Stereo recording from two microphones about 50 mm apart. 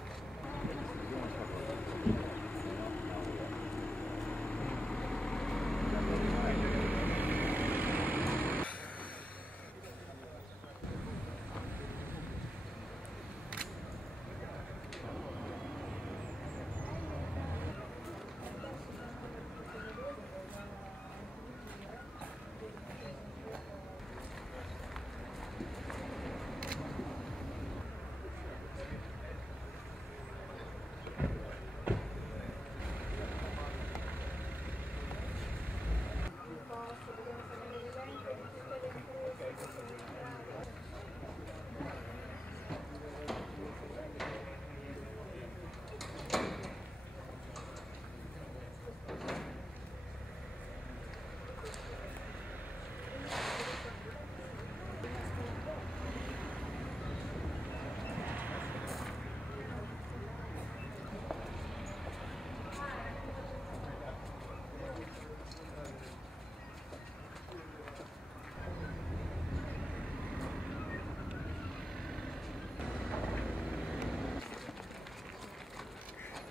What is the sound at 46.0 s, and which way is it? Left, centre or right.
Tick-tock, centre.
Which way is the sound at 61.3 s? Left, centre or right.
Centre.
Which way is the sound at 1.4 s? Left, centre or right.
Centre.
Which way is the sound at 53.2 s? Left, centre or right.
Centre.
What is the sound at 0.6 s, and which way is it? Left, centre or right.
Vehicle, centre.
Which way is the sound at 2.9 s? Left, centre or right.
Left.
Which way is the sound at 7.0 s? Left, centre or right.
Right.